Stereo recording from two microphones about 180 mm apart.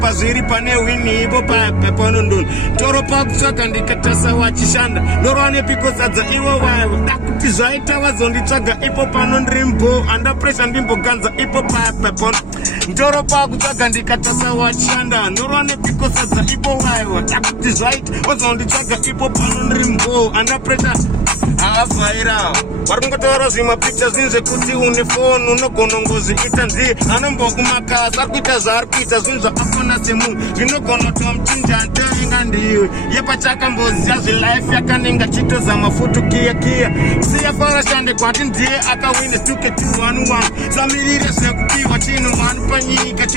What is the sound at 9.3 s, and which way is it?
Music, 20° left (ahead or behind).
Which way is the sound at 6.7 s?
25° left (ahead or behind).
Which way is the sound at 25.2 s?
20° left (ahead or behind).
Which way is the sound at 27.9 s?
20° left (ahead or behind).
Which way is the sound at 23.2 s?
15° left (ahead or behind).